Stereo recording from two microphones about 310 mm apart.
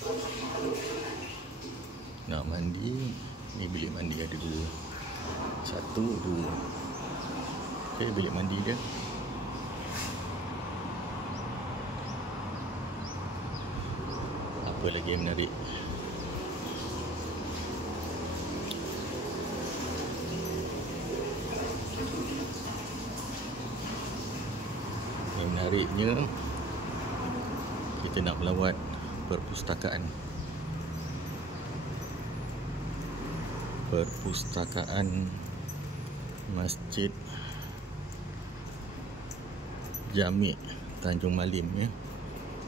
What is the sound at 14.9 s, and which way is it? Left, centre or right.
Speech, centre.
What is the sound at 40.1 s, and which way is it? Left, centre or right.
Speech, centre.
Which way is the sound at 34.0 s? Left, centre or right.
Centre.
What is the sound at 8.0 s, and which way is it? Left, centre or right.
Speech, centre.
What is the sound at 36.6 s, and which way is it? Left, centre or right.
Speech, centre.